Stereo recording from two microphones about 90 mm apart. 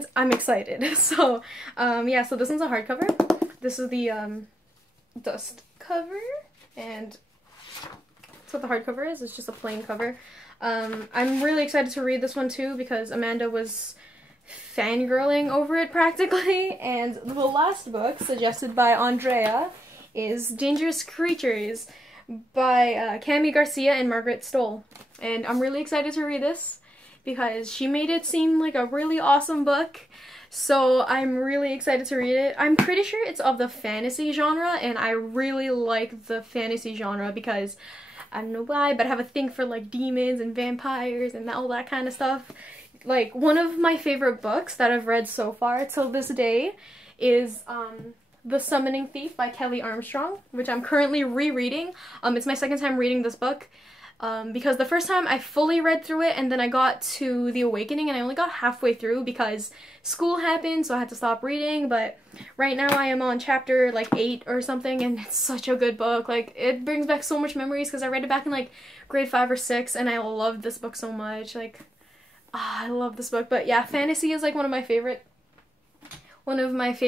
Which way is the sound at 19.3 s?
20° right (ahead or behind).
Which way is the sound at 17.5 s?
65° right (ahead or behind).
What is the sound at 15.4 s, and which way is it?
Speech, 5° left (ahead or behind).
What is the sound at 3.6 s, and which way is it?
A woman's voice, 10° right (ahead or behind).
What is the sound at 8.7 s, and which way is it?
Speech, 20° right (ahead or behind).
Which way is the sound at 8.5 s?
5° right (ahead or behind).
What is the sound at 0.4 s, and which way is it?
A woman's voice, 15° right (ahead or behind).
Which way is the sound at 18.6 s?
30° right (ahead or behind).